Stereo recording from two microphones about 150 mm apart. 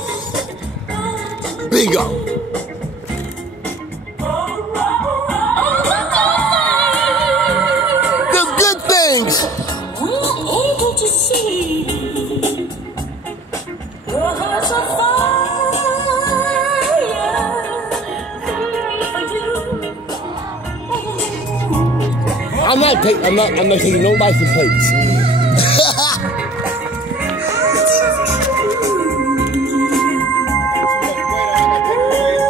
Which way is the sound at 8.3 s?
15° left (ahead or behind).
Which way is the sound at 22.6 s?
40° left (ahead or behind).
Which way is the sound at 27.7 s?
15° right (ahead or behind).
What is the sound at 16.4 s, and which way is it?
Music, 5° left (ahead or behind).